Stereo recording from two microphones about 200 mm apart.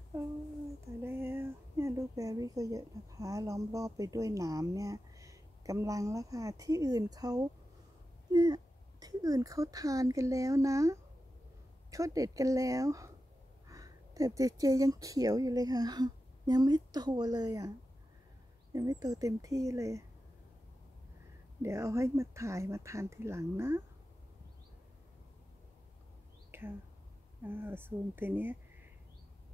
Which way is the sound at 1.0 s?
10° right (ahead or behind).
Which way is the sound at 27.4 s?
10° right (ahead or behind).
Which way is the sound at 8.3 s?
20° right (ahead or behind).